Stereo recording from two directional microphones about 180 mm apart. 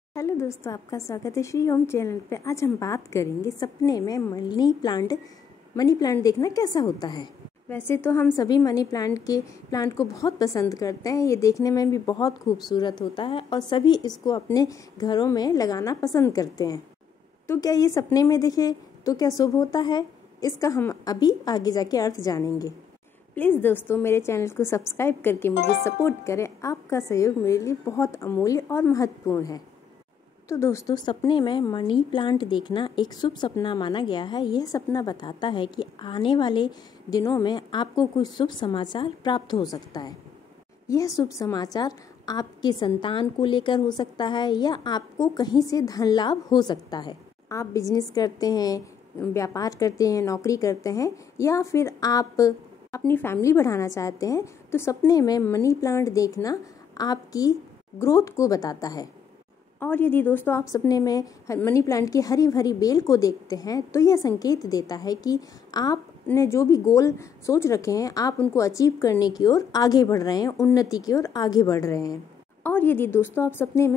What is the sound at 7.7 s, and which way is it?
A woman's voice, 10° left (ahead or behind).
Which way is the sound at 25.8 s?
15° left (ahead or behind).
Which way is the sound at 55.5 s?
15° left (ahead or behind).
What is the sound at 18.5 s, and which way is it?
A woman's voice, 20° left (ahead or behind).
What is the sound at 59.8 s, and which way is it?
A woman's voice, 10° left (ahead or behind).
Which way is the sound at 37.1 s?
20° left (ahead or behind).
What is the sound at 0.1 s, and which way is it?
A woman's voice, 15° left (ahead or behind).